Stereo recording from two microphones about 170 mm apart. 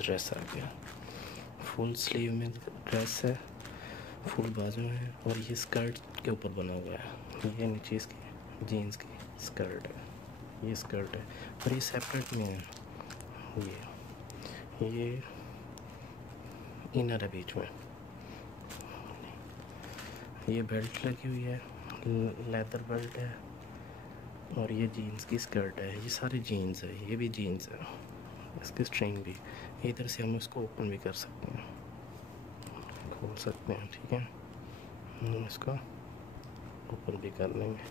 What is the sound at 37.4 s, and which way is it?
Speech, 60° left (ahead or behind).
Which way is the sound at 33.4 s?
60° left (ahead or behind).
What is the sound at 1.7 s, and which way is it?
Speech, 60° left (ahead or behind).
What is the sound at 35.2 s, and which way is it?
Speech, 55° left (ahead or behind).